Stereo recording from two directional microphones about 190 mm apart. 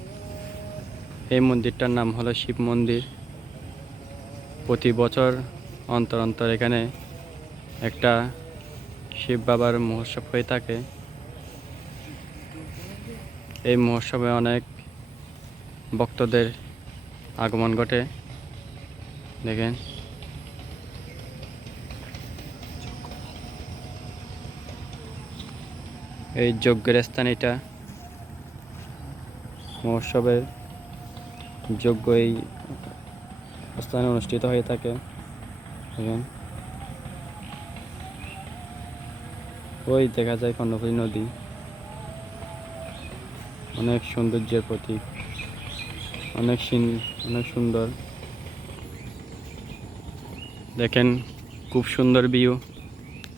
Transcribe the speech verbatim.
এই মন্দিরটার নাম হলো শিব মন্দির। প্রতি বছর অন্তর অন্তর এখানে একটা শিব বাবার মহোৎসব হয়ে থাকে। এই মহোৎসবে অনেক ভক্তদের আগমন ঘটে। দেখেন এই যজ্ঞের স্থান, এটা মহোৎসবের যজ্ঞ এই স্থানে অনুষ্ঠিত হয়ে থাকে। দেখেন ওই দেখা যায় কর্ণফুলী নদী, অনেক সৌন্দর্যের প্রতীক, অনেক অনেক সুন্দর। দেখেন খুব সুন্দর ভিউ।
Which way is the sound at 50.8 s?
10° left (ahead or behind).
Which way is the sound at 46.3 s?
20° left (ahead or behind).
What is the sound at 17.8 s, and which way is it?
Speech, 15° left (ahead or behind).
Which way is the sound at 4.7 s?
5° left (ahead or behind).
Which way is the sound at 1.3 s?
5° left (ahead or behind).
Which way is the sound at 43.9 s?
25° left (ahead or behind).